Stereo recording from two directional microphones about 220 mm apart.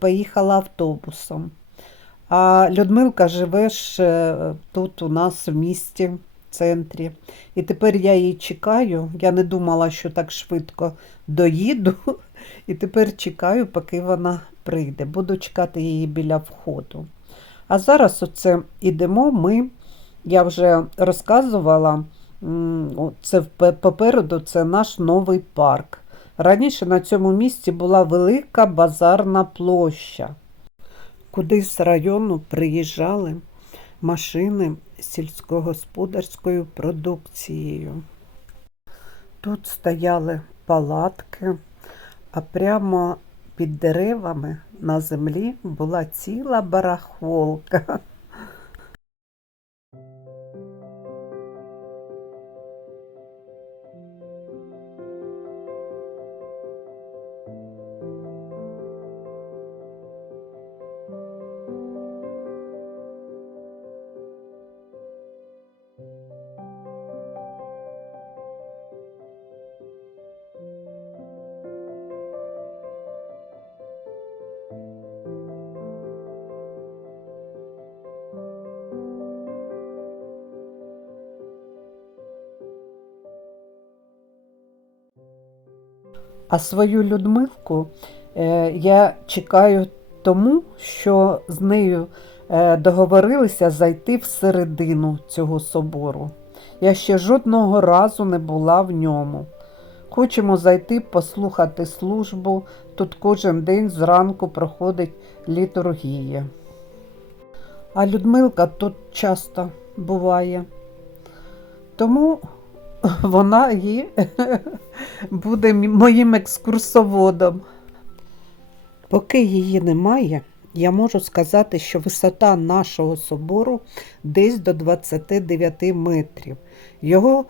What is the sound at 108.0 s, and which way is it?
A woman's voice, 15° left (ahead or behind).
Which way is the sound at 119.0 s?
40° left (ahead or behind).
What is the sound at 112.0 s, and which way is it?
A woman's voice, 15° left (ahead or behind).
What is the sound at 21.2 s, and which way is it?
Speech, 25° left (ahead or behind).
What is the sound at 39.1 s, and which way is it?
Speech, 15° left (ahead or behind).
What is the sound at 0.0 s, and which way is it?
Speech, 30° left (ahead or behind).